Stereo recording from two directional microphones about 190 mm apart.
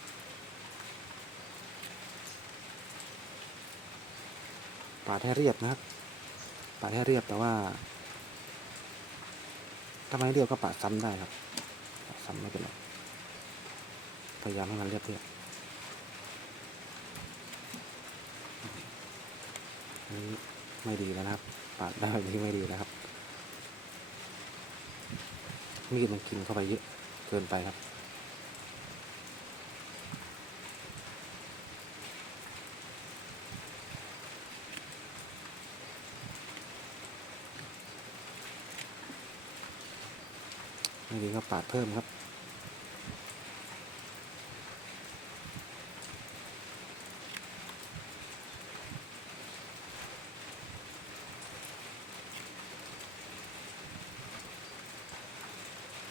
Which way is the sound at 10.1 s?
20° right (ahead or behind).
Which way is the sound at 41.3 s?
20° right (ahead or behind).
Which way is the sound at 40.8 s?
20° right (ahead or behind).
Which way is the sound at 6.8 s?
20° right (ahead or behind).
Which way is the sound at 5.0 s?
25° right (ahead or behind).